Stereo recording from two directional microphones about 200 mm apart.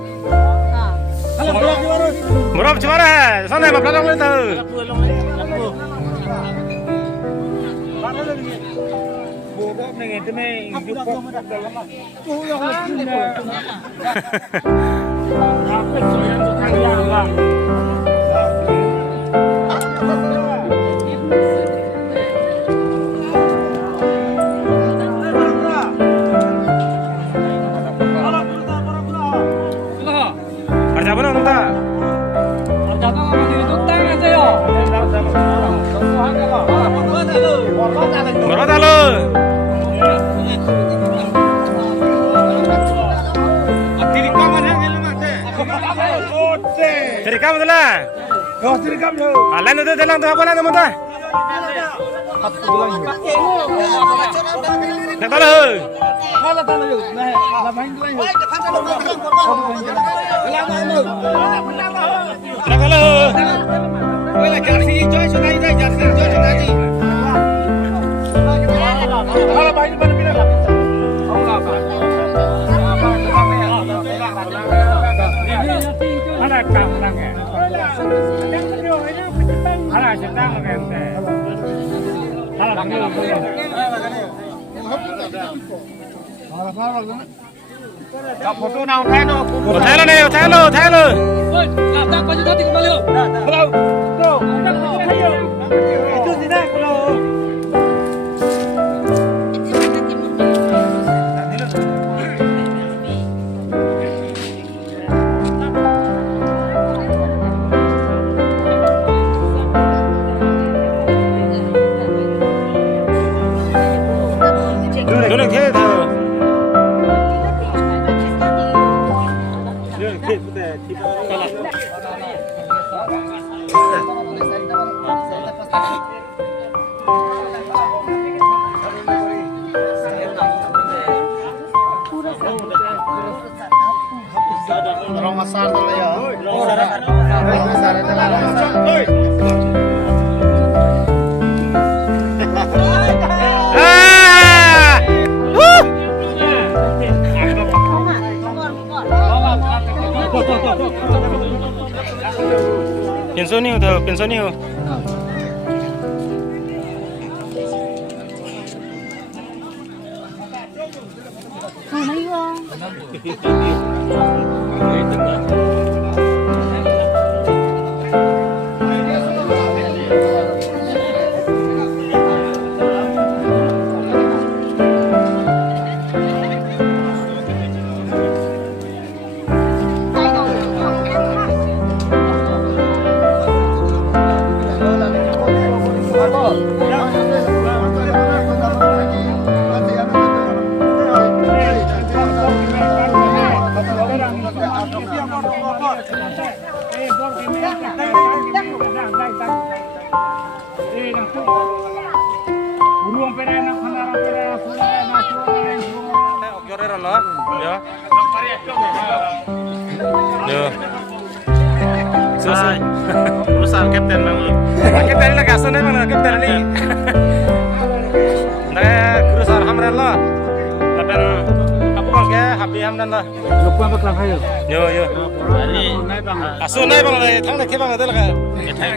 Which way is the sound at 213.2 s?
Centre (ahead or behind).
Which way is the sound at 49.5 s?
10° right (ahead or behind).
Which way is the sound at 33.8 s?
55° right (ahead or behind).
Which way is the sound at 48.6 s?
55° right (ahead or behind).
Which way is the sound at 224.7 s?
10° right (ahead or behind).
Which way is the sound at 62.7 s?
30° right (ahead or behind).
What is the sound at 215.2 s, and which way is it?
Music, 10° right (ahead or behind).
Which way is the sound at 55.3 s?
15° right (ahead or behind).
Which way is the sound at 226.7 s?
30° right (ahead or behind).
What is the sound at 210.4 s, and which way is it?
Speech, 5° right (ahead or behind).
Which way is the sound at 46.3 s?
55° right (ahead or behind).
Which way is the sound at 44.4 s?
60° right (ahead or behind).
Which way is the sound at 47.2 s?
15° right (ahead or behind).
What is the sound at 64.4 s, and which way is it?
Music, 50° right (ahead or behind).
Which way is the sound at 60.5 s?
60° right (ahead or behind).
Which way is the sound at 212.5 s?
10° left (ahead or behind).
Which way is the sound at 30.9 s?
10° right (ahead or behind).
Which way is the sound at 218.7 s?
5° right (ahead or behind).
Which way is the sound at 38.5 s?
5° right (ahead or behind).